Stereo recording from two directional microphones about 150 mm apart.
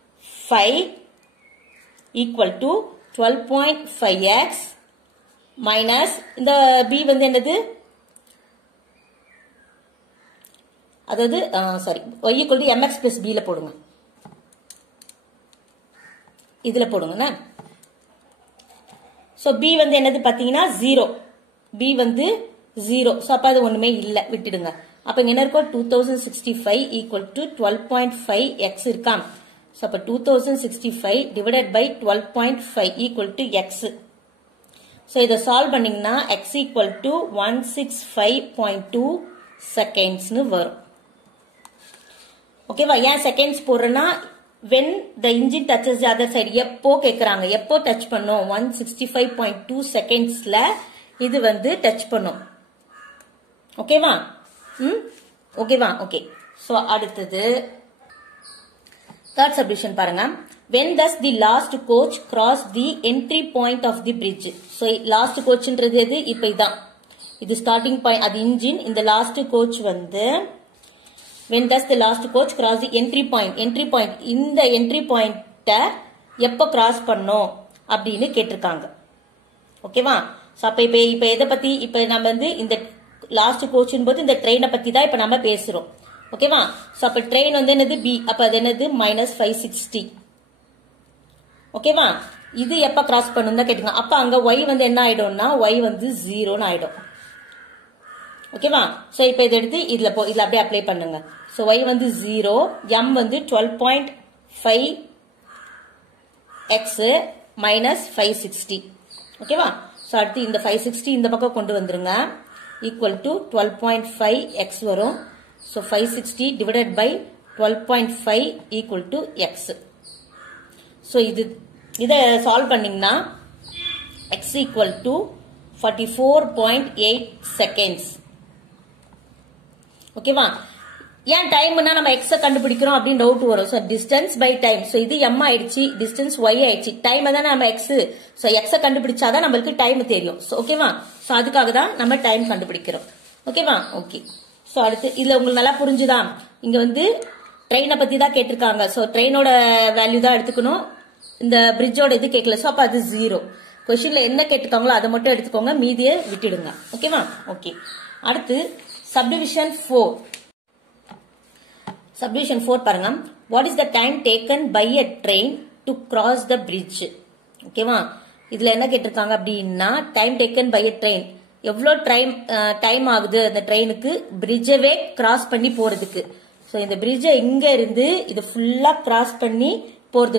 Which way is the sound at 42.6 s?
35° left (ahead or behind).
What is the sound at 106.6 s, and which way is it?
A woman's voice, 35° left (ahead or behind).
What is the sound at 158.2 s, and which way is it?
A woman's voice, 30° left (ahead or behind).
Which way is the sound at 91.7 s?
35° left (ahead or behind).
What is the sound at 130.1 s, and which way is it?
A woman's voice, 35° left (ahead or behind).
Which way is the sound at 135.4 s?
25° left (ahead or behind).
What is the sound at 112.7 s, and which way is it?
A woman's voice, 35° left (ahead or behind).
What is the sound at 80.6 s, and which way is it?
A woman's voice, 40° left (ahead or behind).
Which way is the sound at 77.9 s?
35° left (ahead or behind).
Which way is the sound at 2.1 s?
40° left (ahead or behind).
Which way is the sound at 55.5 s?
25° left (ahead or behind).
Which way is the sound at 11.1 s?
35° left (ahead or behind).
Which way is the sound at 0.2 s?
45° left (ahead or behind).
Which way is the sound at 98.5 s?
35° left (ahead or behind).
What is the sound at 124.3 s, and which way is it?
A woman's voice, 35° left (ahead or behind).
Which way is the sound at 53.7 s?
30° left (ahead or behind).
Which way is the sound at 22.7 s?
35° left (ahead or behind).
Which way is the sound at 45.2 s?
35° left (ahead or behind).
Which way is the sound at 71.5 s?
40° left (ahead or behind).